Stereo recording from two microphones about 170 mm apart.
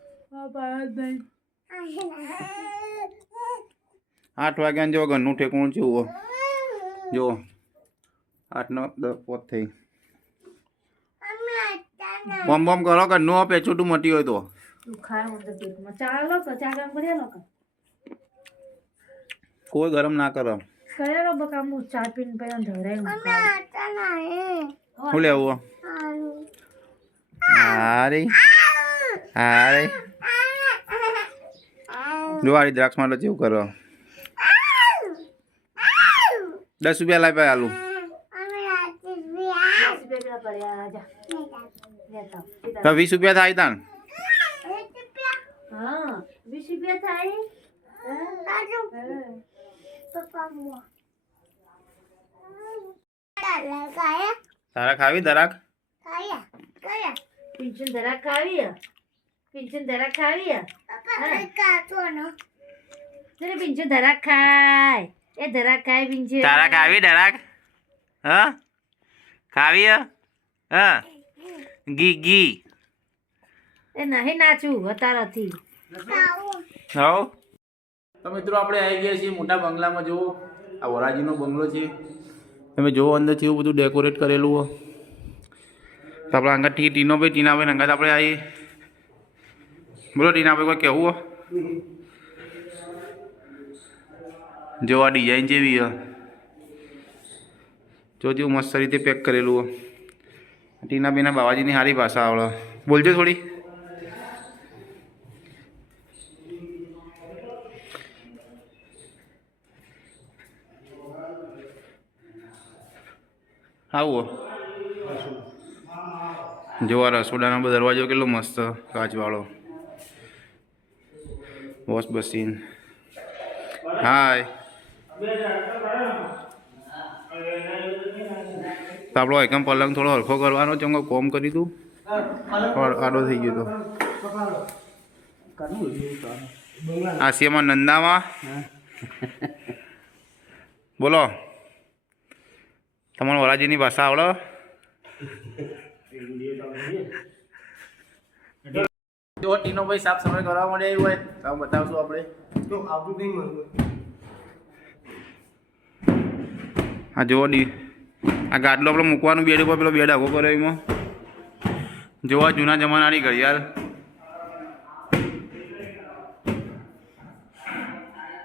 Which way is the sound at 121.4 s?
10° right (ahead or behind).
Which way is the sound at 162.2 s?
5° left (ahead or behind).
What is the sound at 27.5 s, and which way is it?
A child's voice, centre (ahead or behind).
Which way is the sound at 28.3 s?
25° left (ahead or behind).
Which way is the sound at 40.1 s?
Centre (ahead or behind).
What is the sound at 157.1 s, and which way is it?
Speech, 15° right (ahead or behind).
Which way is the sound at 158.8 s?
Centre (ahead or behind).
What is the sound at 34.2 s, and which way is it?
Wail, centre (ahead or behind).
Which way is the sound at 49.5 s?
Centre (ahead or behind).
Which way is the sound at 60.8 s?
45° right (ahead or behind).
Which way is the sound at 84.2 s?
20° left (ahead or behind).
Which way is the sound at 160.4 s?
25° left (ahead or behind).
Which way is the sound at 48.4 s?
15° right (ahead or behind).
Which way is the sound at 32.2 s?
10° right (ahead or behind).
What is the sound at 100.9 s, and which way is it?
A man's voice, 10° right (ahead or behind).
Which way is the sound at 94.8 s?
Centre (ahead or behind).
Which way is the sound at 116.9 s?
Centre (ahead or behind).